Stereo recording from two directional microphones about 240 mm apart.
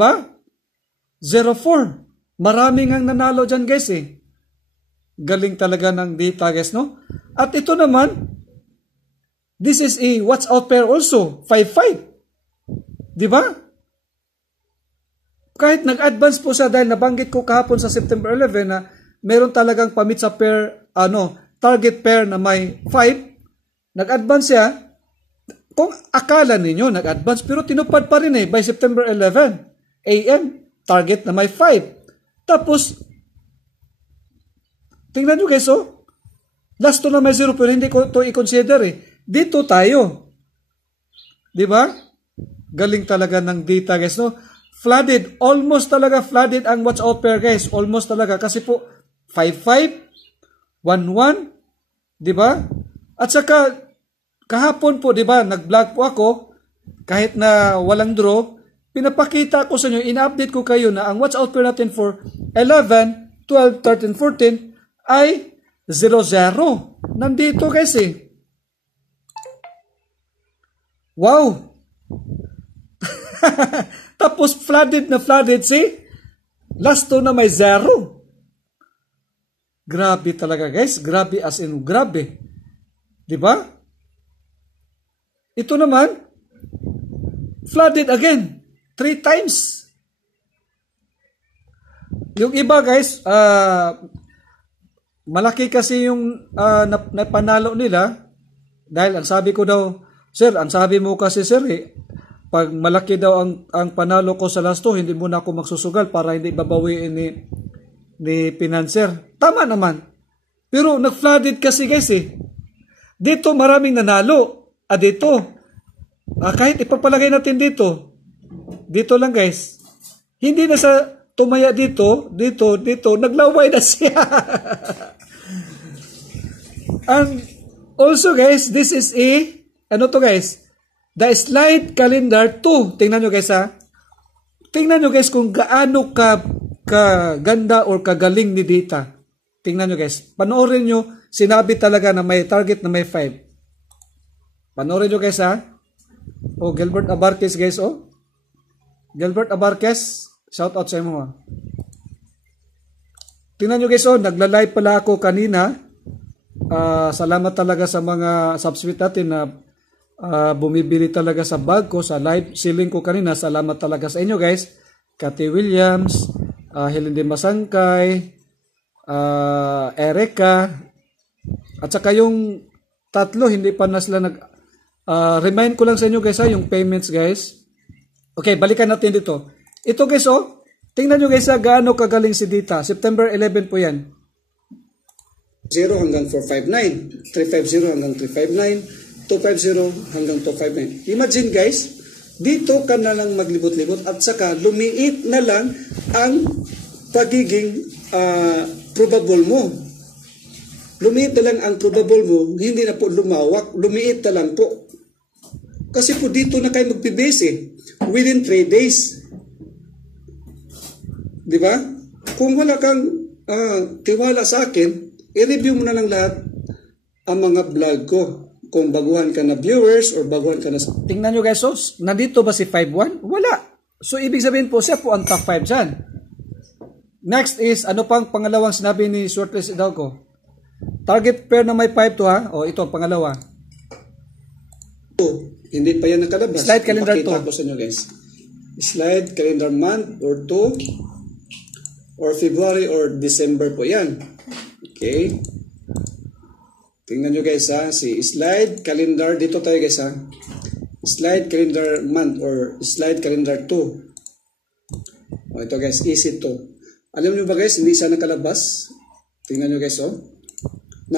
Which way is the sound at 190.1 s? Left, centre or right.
Left.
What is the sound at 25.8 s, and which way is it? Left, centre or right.
Speech, centre.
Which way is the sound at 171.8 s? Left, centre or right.
Centre.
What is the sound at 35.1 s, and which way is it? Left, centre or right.
Speech, left.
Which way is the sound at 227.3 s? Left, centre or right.
Centre.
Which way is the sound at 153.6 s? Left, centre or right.
Centre.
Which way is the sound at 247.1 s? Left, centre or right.
Left.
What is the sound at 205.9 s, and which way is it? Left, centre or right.
Speech, left.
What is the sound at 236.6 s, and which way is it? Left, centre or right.
Speech, centre.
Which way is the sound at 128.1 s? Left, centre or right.
Left.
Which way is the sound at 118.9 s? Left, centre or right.
Left.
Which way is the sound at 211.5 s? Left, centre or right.
Left.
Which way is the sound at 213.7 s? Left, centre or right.
Left.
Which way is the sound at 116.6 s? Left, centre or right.
Left.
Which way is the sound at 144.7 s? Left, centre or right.
Left.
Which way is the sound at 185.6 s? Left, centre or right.
Left.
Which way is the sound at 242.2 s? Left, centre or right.
Left.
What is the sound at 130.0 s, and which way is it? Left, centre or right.
Speech, left.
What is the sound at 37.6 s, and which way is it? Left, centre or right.
Speech, left.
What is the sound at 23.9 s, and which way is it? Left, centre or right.
Speech, centre.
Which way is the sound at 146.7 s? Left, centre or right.
Centre.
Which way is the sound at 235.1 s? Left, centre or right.
Left.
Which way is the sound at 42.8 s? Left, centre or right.
Centre.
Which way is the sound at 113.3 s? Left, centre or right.
Left.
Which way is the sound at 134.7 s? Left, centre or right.
Centre.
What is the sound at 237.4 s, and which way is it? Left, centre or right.
Speech, left.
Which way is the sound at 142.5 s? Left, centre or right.
Centre.